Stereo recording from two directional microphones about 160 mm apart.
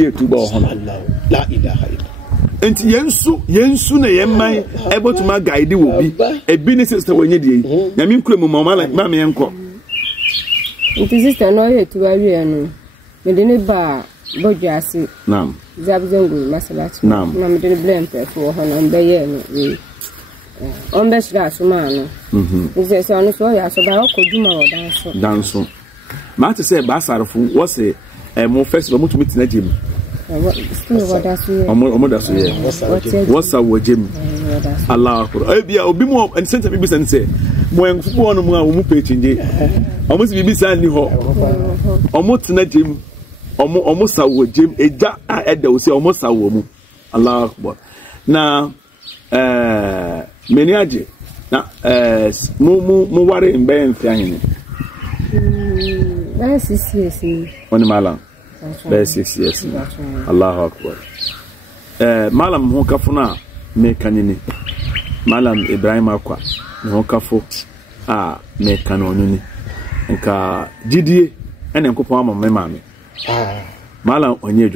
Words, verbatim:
tuba hono la ilaha illa enti yensu yensu na yemman ebotuma guide wo bi ebi ne sister wonye die na mi nkura mu mama ma me enko enti sister no ye tuba wi no me de ne ba bojasi naam zabzengu masalatu na me de blame for hono mbe ye no we on be shira so ma no mhm nse so no so ya so ba okoduma o danso danso ma te say ba sarfu wo se e mo first mo tumi tina jim omo omo da so ye wo sa wo jim Allah akbar e bia obi mo en senta bibi sense mo en fufu no mo a wo mu pe chinje omo si bibi sa ni ho omo tina jim omo omo sa wo jim eja a eda wo se omo sa wo mu Allah akbar na eh meni aje na eh mu mu mu ware mbe en fianye ba six years ni oni malam ba six years Allahu akbar eh malam ho kafuna me kanini malam Ibrahim Akwa ho kafo a me kanonu ni nka gidie ene nkopon ama me maame ah malam onye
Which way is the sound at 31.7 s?
10° left (ahead or behind).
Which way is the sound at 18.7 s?
30° right (ahead or behind).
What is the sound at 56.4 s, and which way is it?
Speech, 20° right (ahead or behind).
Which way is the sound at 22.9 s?
30° right (ahead or behind).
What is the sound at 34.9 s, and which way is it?
Speech, 5° left (ahead or behind).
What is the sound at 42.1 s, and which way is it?
Speech, 10° left (ahead or behind).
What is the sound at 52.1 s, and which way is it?
Speech, 10° left (ahead or behind).